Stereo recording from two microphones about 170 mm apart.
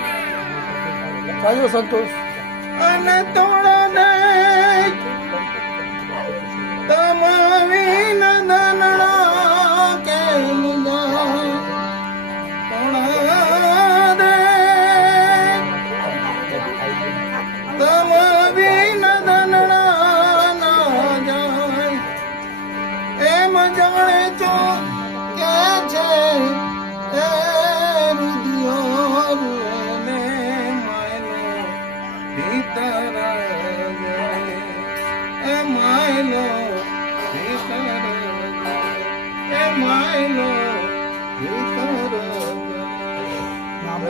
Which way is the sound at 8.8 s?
55° right (ahead or behind).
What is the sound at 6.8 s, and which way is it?
Music, 70° right (ahead or behind).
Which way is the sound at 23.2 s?
85° right.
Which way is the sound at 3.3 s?
75° right (ahead or behind).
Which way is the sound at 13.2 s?
70° right (ahead or behind).